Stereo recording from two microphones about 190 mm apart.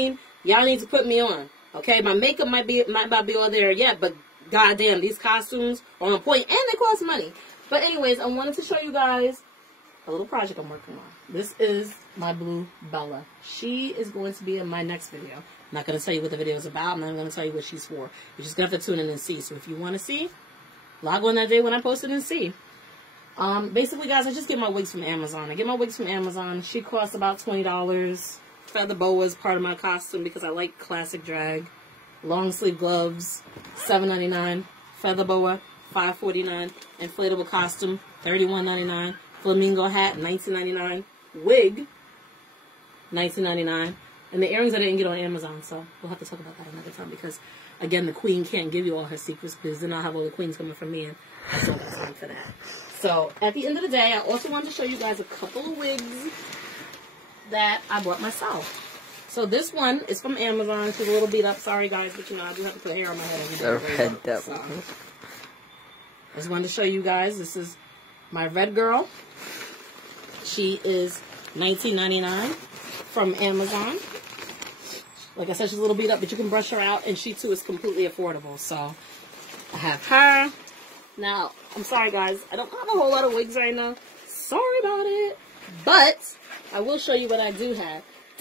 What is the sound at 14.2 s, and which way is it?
A woman's voice, 15° right (ahead or behind).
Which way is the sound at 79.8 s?
15° right (ahead or behind).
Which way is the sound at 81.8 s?
15° right (ahead or behind).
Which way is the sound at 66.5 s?
15° right (ahead or behind).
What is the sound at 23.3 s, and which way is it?
Speech, 15° right (ahead or behind).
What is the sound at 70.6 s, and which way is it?
A woman's voice, 25° right (ahead or behind).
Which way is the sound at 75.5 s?
25° right (ahead or behind).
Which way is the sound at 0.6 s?
20° right (ahead or behind).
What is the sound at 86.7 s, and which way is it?
Speech, 25° right (ahead or behind).